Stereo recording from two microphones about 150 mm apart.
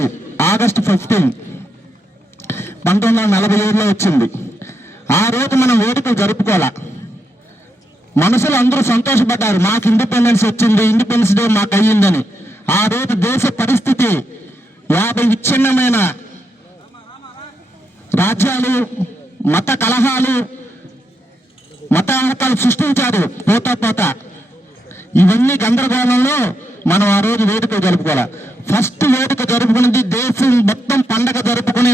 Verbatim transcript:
August fifteen పంతొమ్మిది వందల నలభై ఏడులో వచ్చింది. ఆ రోజు మనం వేడుకలు జరుపుకోవాలా, మనుషులు అందరూ సంతోషపడ్డారు, మాకు ఇండిపెండెన్స్ వచ్చింది, ఇండిపెండెన్స్ డే మాకు అయ్యిందని. ఆ రోజు దేశ పరిస్థితి యాభై విచ్ఛిన్నమైన రాజ్యాలు, మత కలహాలు, మతాలకాలు సృష్టించారు పోతా పోతా. ఇవన్నీ గందరగోళంలో మనం ఆ రోజు వేడుకలు జరుపుకోవాలి. ఫస్ట్ వేడుక జరుపుకున్నది దేశం మొత్తం పండగ జరుపుకునే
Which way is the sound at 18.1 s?
15° left (ahead or behind).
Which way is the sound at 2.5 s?
15° left (ahead or behind).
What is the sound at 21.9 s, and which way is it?
A man's voice, 15° left (ahead or behind).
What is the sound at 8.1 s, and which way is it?
A man's voice, 15° left (ahead or behind).